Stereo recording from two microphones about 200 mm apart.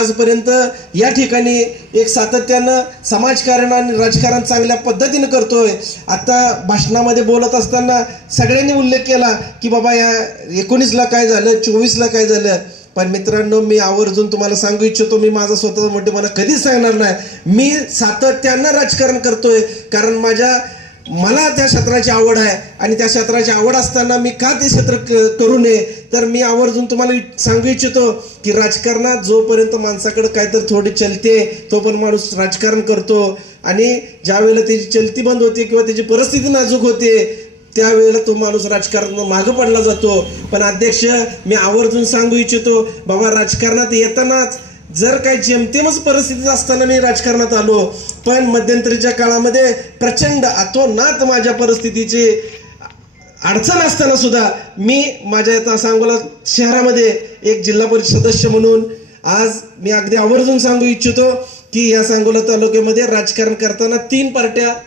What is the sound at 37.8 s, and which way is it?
Speech, 30° right (ahead or behind).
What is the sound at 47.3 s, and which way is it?
Speech, 35° right (ahead or behind).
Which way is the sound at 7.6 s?
55° right (ahead or behind).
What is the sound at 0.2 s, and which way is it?
A man's voice, 40° right (ahead or behind).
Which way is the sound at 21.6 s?
35° right (ahead or behind).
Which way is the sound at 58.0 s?
40° right (ahead or behind).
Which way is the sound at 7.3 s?
55° right (ahead or behind).